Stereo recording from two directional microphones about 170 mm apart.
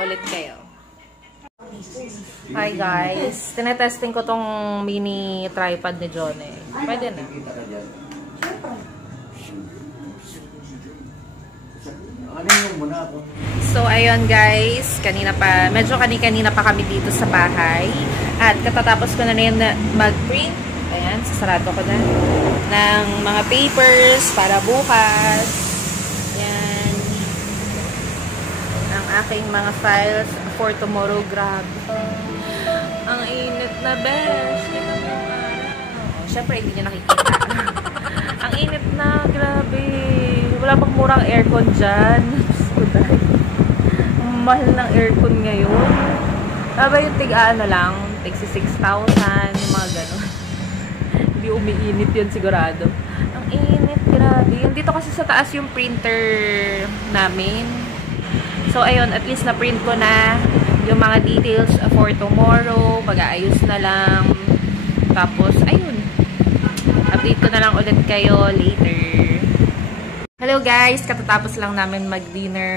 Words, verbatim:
Ulit kayo. Hi guys, tinetesting ko tong mini tripod ni John eh. Pwede na. So ayun guys, kanina pa, medyo kanina pa kami dito sa bahay. At katatapos ko na rin mag-print. Ayan, sasarado ko na. Ng mga papers para bukas. Ayan. Ang aking mga files for tomorrow. Grab. Ang init na besh. Siyempre, hindi nyo nakikita. Ang init na. Grabe. Wala pang murang aircon dyan. Ang mahal ng aircon ngayon. Diba yung tig-ano lang? Tig six thousand. Yung mga gano'n. Hindi umiinit yun sigurado. Ang init. Grabe. Dito kasi sa taas yung printer namin. So, ayun. At least na-print ko na yung mga details for tomorrow. Mag-aayos na lang. Tapos, ayun. Update ko na lang ulit kayo later. Hello guys! Katatapos lang namin mag-dinner.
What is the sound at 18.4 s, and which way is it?
Speech, 5° right (ahead or behind).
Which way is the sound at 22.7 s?
15° right (ahead or behind).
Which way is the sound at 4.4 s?
5° right (ahead or behind).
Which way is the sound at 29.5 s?
10° right (ahead or behind).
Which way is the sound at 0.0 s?
Centre (ahead or behind).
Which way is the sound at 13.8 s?
5° right (ahead or behind).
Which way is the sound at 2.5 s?
10° right (ahead or behind).